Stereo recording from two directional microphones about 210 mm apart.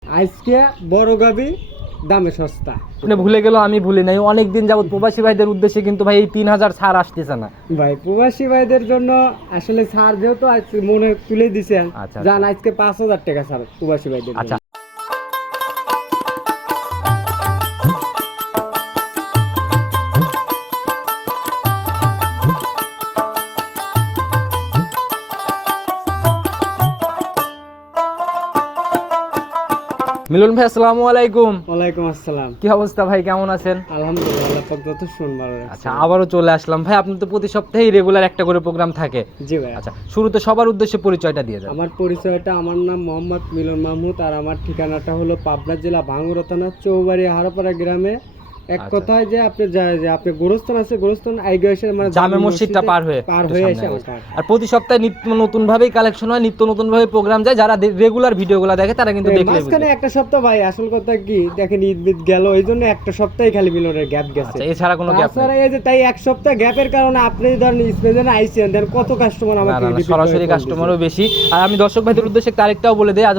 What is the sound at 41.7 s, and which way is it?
Speech, 40° left (ahead or behind).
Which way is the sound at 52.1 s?
Centre (ahead or behind).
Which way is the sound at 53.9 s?
Centre (ahead or behind).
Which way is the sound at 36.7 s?
Centre (ahead or behind).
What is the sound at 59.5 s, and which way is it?
Speech, 40° left (ahead or behind).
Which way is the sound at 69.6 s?
Centre (ahead or behind).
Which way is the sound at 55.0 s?
Centre (ahead or behind).